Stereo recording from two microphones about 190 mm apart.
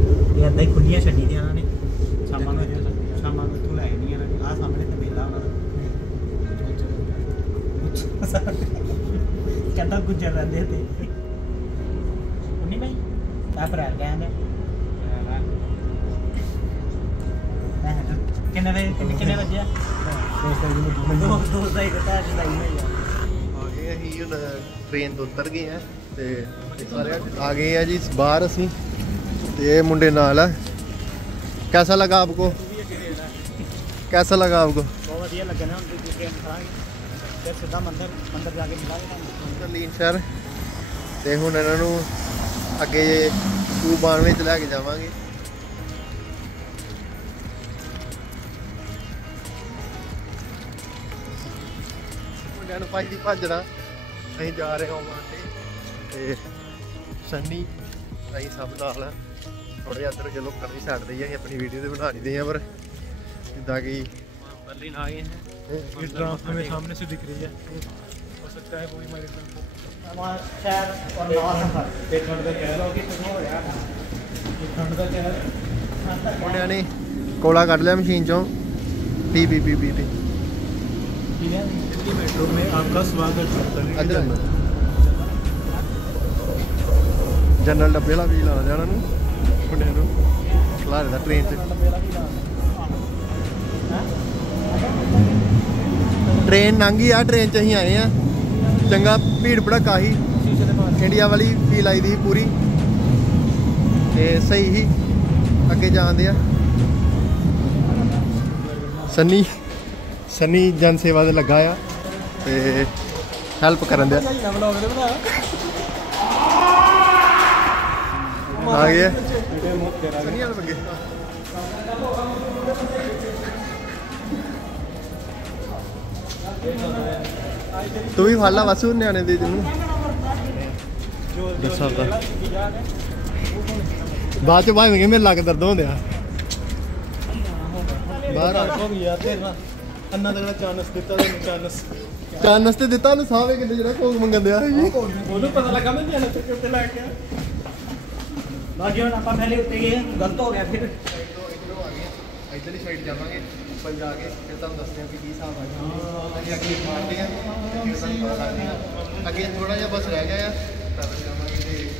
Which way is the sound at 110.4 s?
45° left (ahead or behind).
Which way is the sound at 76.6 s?
10° left (ahead or behind).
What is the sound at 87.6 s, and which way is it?
Speech, 10° left (ahead or behind).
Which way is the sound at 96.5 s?
10° left (ahead or behind).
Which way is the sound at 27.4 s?
10° left (ahead or behind).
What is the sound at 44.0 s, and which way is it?
Speech, 15° left (ahead or behind).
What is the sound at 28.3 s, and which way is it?
Speech, 30° left (ahead or behind).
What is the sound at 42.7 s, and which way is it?
Speech, 20° left (ahead or behind).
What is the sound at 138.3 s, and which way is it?
Speech, 50° left (ahead or behind).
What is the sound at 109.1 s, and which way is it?
Speech, 25° left (ahead or behind).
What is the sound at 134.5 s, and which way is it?
Speech, 45° left (ahead or behind).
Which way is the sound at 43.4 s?
5° right (ahead or behind).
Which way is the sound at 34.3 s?
10° left (ahead or behind).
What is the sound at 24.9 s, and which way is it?
Speech, 5° right (ahead or behind).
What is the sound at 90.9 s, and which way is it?
Speech, 5° left (ahead or behind).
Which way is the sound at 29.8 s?
10° left (ahead or behind).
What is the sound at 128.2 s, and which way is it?
Speech, 20° left (ahead or behind).